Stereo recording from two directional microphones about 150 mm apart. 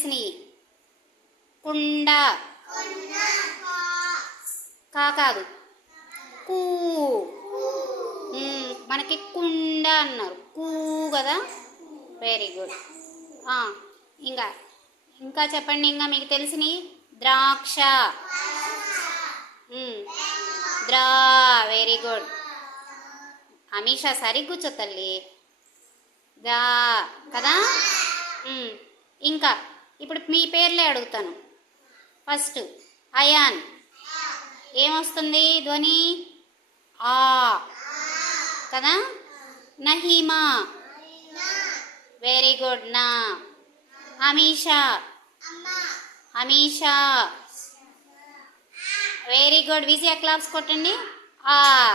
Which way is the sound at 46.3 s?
35° left (ahead or behind).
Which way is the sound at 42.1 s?
30° left (ahead or behind).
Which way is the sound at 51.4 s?
30° left (ahead or behind).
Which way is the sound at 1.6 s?
30° left (ahead or behind).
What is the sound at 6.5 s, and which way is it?
Babbling, 35° left (ahead or behind).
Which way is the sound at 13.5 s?
25° left (ahead or behind).